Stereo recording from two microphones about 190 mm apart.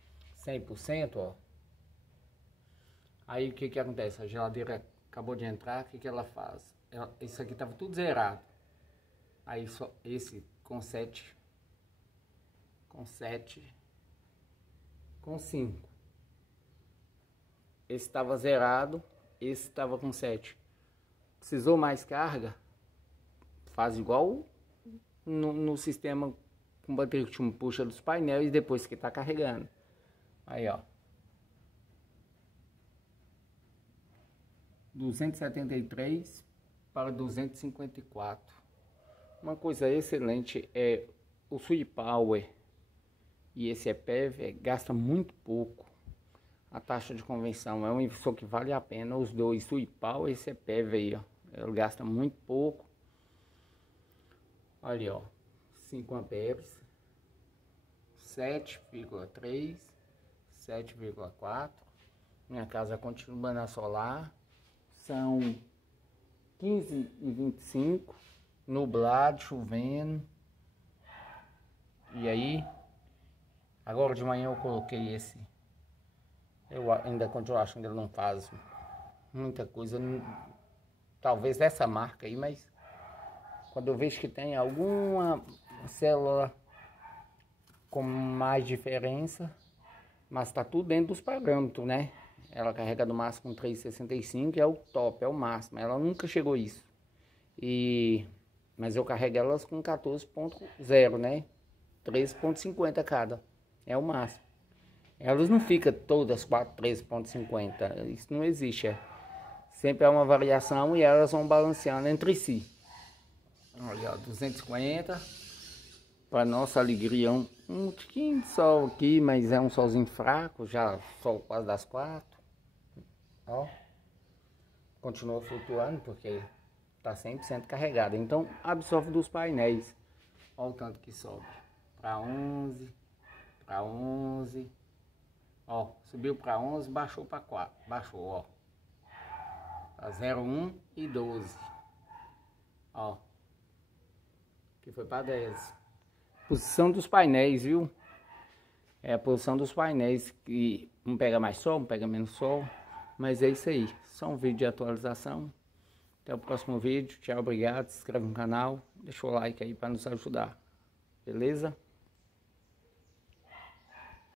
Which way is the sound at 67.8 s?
Centre (ahead or behind).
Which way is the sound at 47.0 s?
Centre (ahead or behind).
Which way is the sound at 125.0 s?
15° left (ahead or behind).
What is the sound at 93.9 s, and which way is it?
Speech, 5° left (ahead or behind).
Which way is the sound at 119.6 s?
25° left (ahead or behind).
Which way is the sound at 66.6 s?
15° left (ahead or behind).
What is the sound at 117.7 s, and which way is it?
Speech, 5° left (ahead or behind).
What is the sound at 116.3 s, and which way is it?
Speech, 5° left (ahead or behind).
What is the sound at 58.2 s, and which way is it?
Speech, centre (ahead or behind).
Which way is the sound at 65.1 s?
10° left (ahead or behind).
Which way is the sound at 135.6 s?
Centre (ahead or behind).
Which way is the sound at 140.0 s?
Centre (ahead or behind).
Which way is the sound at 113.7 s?
5° right (ahead or behind).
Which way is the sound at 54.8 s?
5° left (ahead or behind).